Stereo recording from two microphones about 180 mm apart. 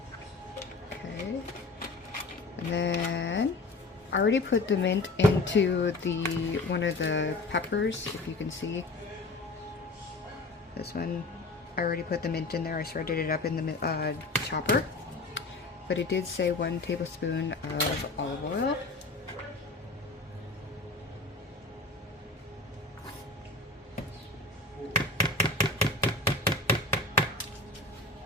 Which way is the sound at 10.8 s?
55° left (ahead or behind).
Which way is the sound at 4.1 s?
90° left.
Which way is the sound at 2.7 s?
90° left.